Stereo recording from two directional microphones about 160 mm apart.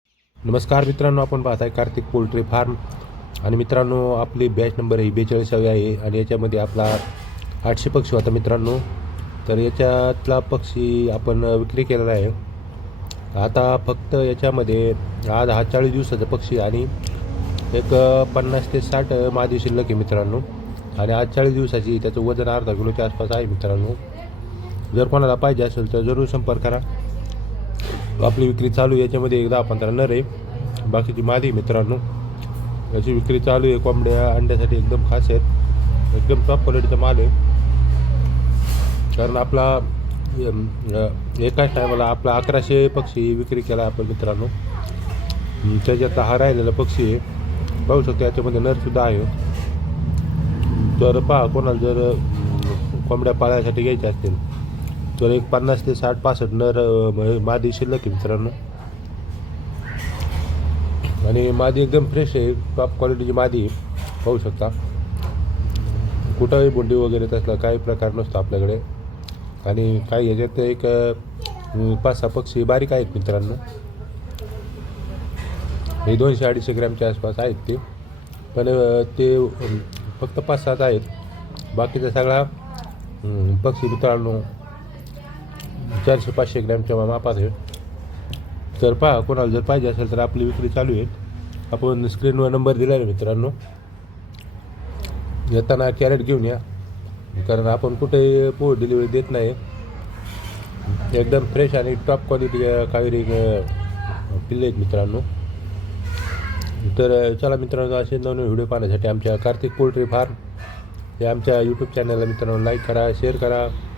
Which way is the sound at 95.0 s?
30° left (ahead or behind).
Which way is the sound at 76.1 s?
35° left (ahead or behind).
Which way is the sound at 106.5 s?
35° left (ahead or behind).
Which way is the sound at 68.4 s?
35° left (ahead or behind).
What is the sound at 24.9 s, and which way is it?
Speech, 30° left (ahead or behind).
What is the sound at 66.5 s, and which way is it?
Speech, 35° left (ahead or behind).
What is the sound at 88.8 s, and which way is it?
Speech, 35° left (ahead or behind).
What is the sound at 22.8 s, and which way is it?
Speech, 35° left (ahead or behind).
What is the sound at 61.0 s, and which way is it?
Speech, 35° left (ahead or behind).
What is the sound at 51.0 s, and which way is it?
Speech, 35° left (ahead or behind).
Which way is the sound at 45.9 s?
35° left (ahead or behind).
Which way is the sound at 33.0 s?
35° left (ahead or behind).